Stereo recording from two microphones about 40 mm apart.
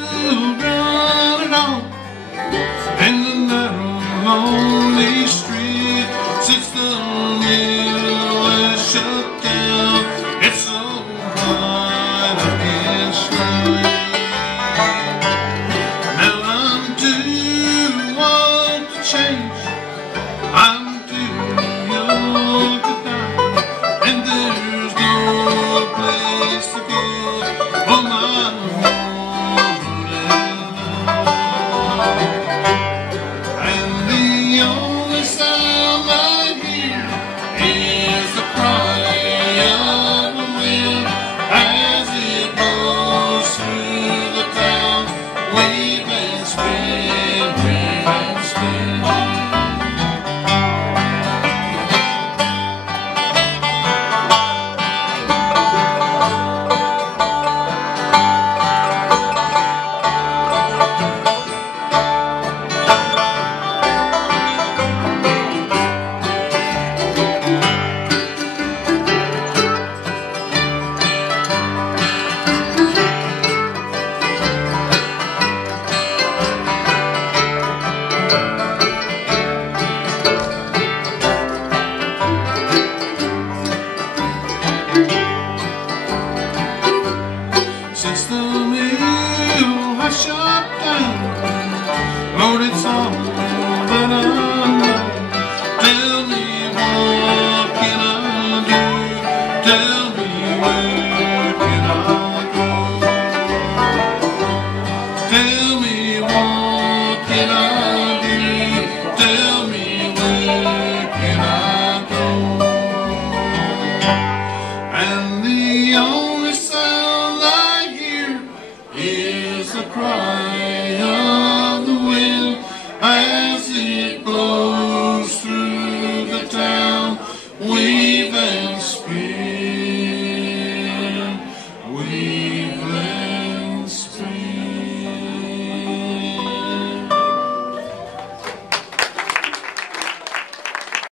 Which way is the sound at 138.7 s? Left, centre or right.
Right.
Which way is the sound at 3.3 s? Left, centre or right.
Right.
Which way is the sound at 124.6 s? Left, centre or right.
Right.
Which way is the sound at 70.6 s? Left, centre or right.
Right.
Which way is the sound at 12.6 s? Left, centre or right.
Right.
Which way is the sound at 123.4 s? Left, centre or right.
Left.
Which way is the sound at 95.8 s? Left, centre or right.
Right.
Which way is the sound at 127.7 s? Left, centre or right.
Right.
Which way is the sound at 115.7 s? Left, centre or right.
Left.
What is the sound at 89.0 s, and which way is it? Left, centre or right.
Music, left.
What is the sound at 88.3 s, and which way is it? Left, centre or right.
Music, right.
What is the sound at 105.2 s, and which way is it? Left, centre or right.
Music, left.